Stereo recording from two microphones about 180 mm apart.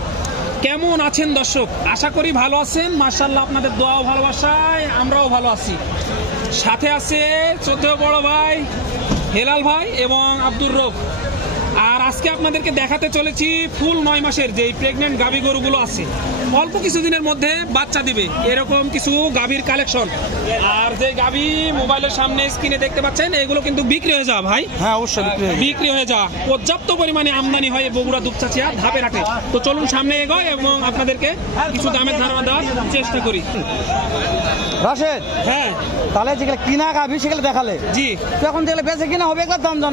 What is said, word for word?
কেমন আছেন দর্শক? আশা করি ভালো আছেন। মাশাআল্লাহ, আপনাদের দোয়া ও ভালোবাসায় আমরাও ভালো আছি। সাথে আছে চোদ্দ বড় ভাই হেলাল ভাই এবং আব্দুর রব। আর আজকে আপনাদেরকে দেখাতে চলেছি ফুল নয় মাসের যেই প্রেগনেন্ট গাভী গরুগুলো আছে, অল্প কিছুদিনের মধ্যে বাচ্চা দিবে এরকম কিছু গাভীর কালেকশন। আর যে গাভী মোবাইলের সামনে স্ক্রিনে দেখতে পাচ্ছেন, এগুলো কিন্তু বিক্রি হয়ে যাওয়া ভাই। হ্যাঁ অবশ্যই বিক্রি হয়ে যাওয়া, পর্যাপ্ত পরিমাণে আমদানি হয় বগুড়া দুপচাচিয়া ধাপে রাখে। তো চলুন সামনে এগোয় এবং আপনাদেরকে কিছু দামের ধারণা দেওয়ার চেষ্টা করি। রাশেদ, হ্যাঁ তাহলে যেগুলো কিনা গাভী সেগুলো দেখালে জি, এখন যেগুলো বেঁচে কিনা হবে এগুলোর দাম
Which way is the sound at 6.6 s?
65° right (ahead or behind).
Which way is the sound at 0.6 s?
45° right (ahead or behind).